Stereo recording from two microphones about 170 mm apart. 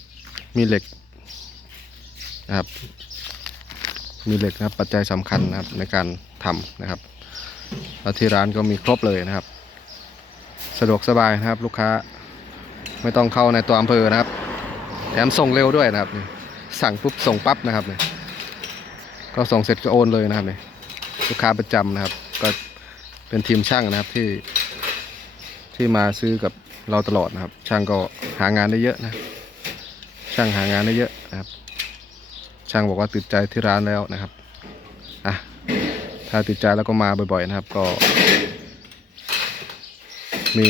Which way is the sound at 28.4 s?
10° right (ahead or behind).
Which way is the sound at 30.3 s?
Centre (ahead or behind).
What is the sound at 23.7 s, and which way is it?
Speech, 25° left (ahead or behind).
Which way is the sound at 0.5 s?
Centre (ahead or behind).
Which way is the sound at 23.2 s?
5° left (ahead or behind).